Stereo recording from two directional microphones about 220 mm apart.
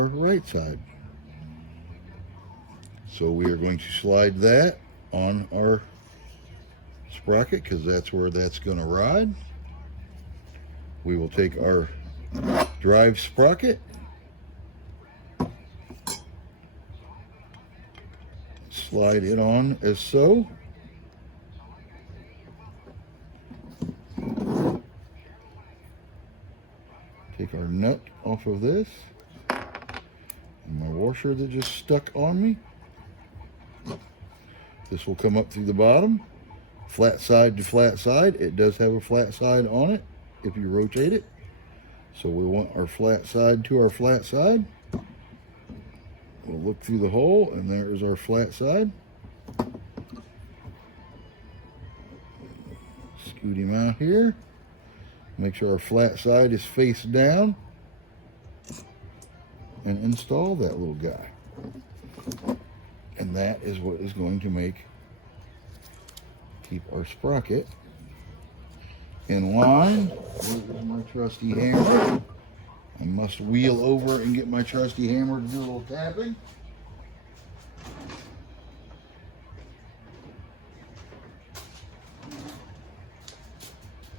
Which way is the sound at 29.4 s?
Centre (ahead or behind).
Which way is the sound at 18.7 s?
35° right (ahead or behind).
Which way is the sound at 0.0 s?
40° right (ahead or behind).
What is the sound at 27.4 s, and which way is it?
Speech, 35° right (ahead or behind).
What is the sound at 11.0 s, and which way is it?
Speech, 35° right (ahead or behind).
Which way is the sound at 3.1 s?
35° right (ahead or behind).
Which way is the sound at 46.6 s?
35° right (ahead or behind).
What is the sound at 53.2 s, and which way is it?
Speech, 35° right (ahead or behind).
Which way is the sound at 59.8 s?
30° right (ahead or behind).